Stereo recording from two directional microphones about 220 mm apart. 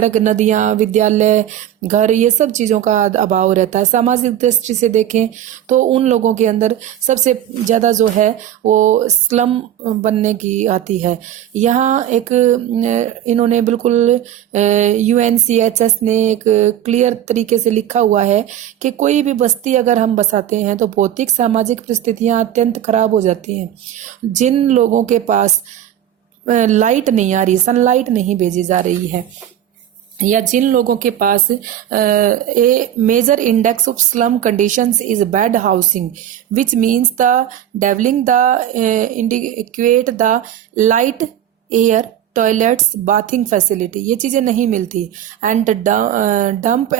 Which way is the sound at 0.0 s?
35° right (ahead or behind).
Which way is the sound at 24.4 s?
30° right (ahead or behind).